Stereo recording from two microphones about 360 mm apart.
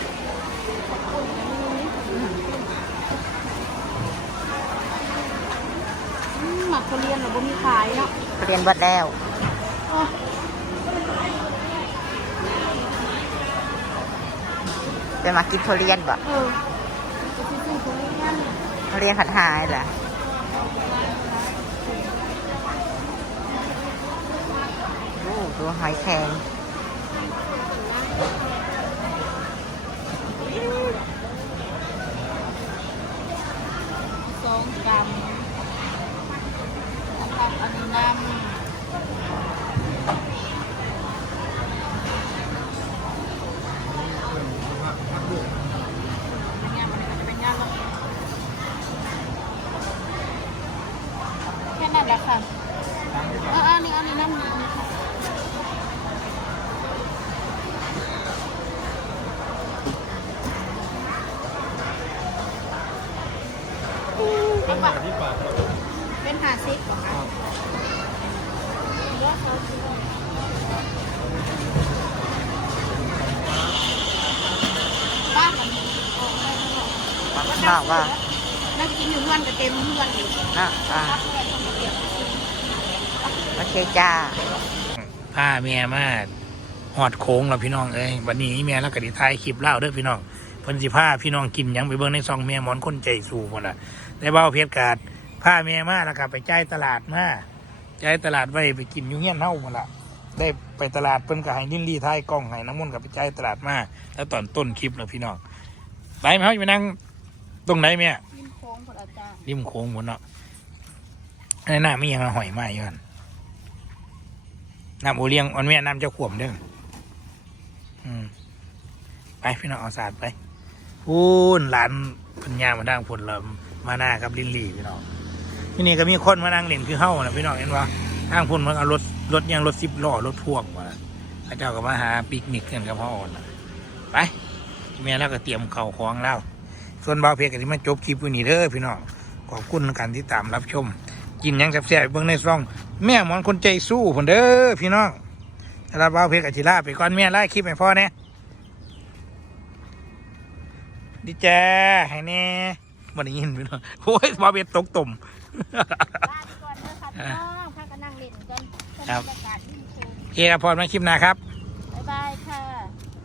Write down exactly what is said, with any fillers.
หมักทุเรียนหรือบ่มีขายเนาะทุเรียนบัดแล้วจะมากินทุเรียนบ่ทุเรียนผัดหายเหรอโอ้ดูหอยแครงสองกรัมนะครับอันนี้น้ำแค่นั้นแหละค่ะเอออันนี้อันนี้น้ำเป็นหาที่ปากเป็นหาซิกเหรอคะเยอะเขาป้าป้าว่านั่งกินอยู่เพื่อนกับเต็มเพื่อนอยู่นะอ่าโอเคจ้าผ้าเมียมาหอดโค้งเราพี่น้องเอ้ยวันนี้เมียแล้วก็ได้ถ่ายคลิปเล่าด้วยพี่น้องเพิ่นสิผ้าพี่น้องกินยังไปเบิ่งในซองเมียหมอนคนใจสู้หมดละได้เบ้าเพชรกาดผ้าเมียมาแล้วก็ไปจ่ายตลาดมาจ่ายตลาดไว้ไปกินอยู่เงี้ยเน่าหมดละได้ไปตลาดเพิ่นก็ให้ลิ้นลี่ถ่ายกล้องให้น้ำมันกับไปจ่ายตลาดมาแล้วตอนต้นคลิปเราพี่น้องไปไหมเขาจะไปนั่งตรงไหนเมียริมโค้งหมดอาจารย์ริมโค้งหมดเนาะในหน้าไม่ยังหอยไม้อยู่กันน้ำโอเลี้ยงอันเมียน้ำจะขวมเด้ออืมไปพี่น้องเอาสาดไปพูนหลานพัญญามาดังผลลำมาหน้ากับลินลี่พี่น้องที่นี่ก็มีคนมานั่งเล่นคือเฮ้านะพี่น้องเห็นว่าทางพุ่นมันเอารถรถยังรถสิบล้อรถพ่วงมาพระเจ้าก็มาหาปิกนิกกันกับพ่ออ่อนไปเมียแล้วก็เตรียมเข่าของแล้วส่วนบ่าวเพชรก็ที่มาจบคลิปวันนี้เด้อพี่น้องขอบคุณในการที่ตามรับชมกินยังแซ่บๆเบื้องในซองแม่หมอนคนใจสู้ผลเด้อพี่น้องถ้าบ่าวเพชรกับจิราไปก่อนแม่ไล่คลิปให้พ่อเนี่ยดีจ้าให้แน่วันนี้ยินพี่น้องโอ้ยบ่าวเพชรตกตุ่มลาก่อนเด้อค่ะพี่น้องพักกันนั่งเล่นกันครับโอเคครับพอมาคลิปหน้าครับบ๊ายบายค่ะ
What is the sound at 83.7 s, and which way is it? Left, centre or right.
Speech, centre.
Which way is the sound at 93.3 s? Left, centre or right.
Centre.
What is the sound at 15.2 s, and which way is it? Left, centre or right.
Speech, centre.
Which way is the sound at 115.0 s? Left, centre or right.
Centre.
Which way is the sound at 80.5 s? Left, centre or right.
Centre.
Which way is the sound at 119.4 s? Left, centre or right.
Centre.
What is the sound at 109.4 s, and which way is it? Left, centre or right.
Speech, centre.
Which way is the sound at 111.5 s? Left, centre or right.
Centre.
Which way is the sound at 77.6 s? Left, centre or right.
Centre.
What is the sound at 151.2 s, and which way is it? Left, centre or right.
Speech, centre.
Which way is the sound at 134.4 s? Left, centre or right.
Centre.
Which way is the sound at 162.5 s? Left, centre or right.
Centre.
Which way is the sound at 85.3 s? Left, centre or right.
Centre.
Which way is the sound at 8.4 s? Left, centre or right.
Centre.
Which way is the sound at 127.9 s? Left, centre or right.
Left.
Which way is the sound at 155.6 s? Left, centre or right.
Centre.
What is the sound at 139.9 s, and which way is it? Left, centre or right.
Speech, centre.